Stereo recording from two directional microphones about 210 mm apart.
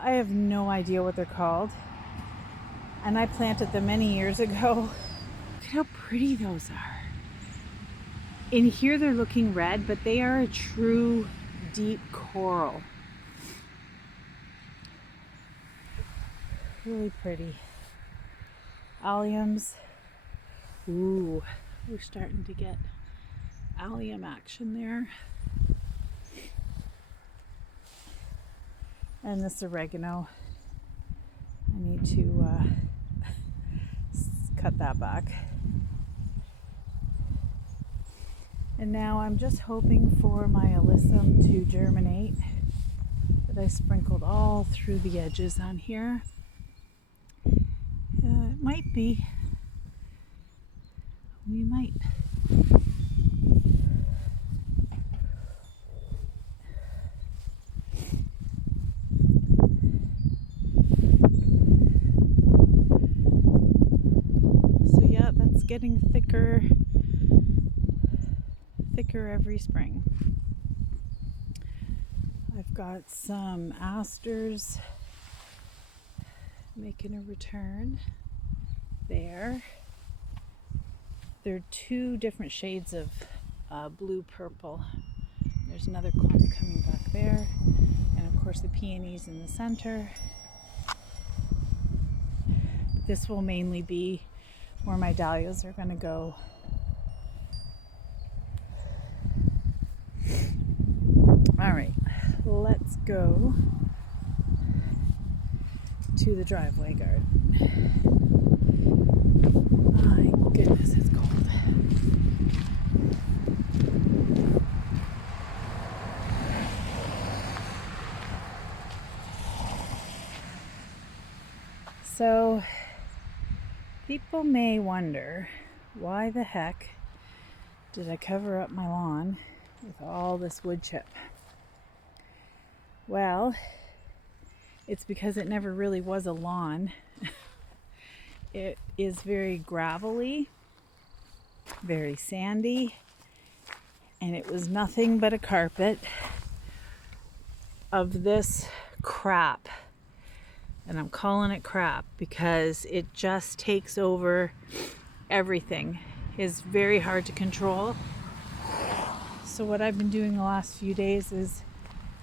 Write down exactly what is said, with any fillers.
I have no idea what they're called. And I planted them many years ago. Look at how pretty those are. In here they're looking red, but they are a true deep coral. Really pretty. Alliums. Ooh, we're starting to get allium action there. And this oregano. I need to uh, cut that back. And now I'm just hoping for my alyssum to germinate that I sprinkled all through the edges on here. Uh, it might be. We might. So yeah, that's getting thicker, thicker every spring. I've got some asters making a return there. There are two different shades of uh, blue purple. There's another clump coming back there, and of course the peonies in the center. But this will mainly be where my dahlias are going to go. All right, let's go to the driveway garden. My goodness, it's cold. So, people may wonder, why the heck did I cover up my lawn with all this wood chip? Well, it's because it never really was a lawn. It is very gravelly, very sandy, and it was nothing but a carpet of this crap. And I'm calling it crap because it just takes over everything. It's very hard to control. So what I've been doing the last few days is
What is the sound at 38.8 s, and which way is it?
Speech, 10° left (ahead or behind).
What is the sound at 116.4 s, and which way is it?
Vehicle, 45° left (ahead or behind).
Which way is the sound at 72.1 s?
5° right (ahead or behind).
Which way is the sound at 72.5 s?
15° left (ahead or behind).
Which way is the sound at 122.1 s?
15° left (ahead or behind).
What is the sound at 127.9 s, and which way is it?
Speech, 10° left (ahead or behind).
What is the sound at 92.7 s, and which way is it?
Speech, 10° left (ahead or behind).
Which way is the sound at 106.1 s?
15° left (ahead or behind).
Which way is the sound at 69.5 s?
5° left (ahead or behind).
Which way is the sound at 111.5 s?
20° left (ahead or behind).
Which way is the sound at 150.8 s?
Centre (ahead or behind).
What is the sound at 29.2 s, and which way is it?
Speech, 10° left (ahead or behind).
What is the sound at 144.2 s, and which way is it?
Speech, 10° left (ahead or behind).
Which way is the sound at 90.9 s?
15° left (ahead or behind).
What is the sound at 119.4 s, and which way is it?
Mechanisms, 30° left (ahead or behind).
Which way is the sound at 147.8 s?
5° left (ahead or behind).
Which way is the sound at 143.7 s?
10° left (ahead or behind).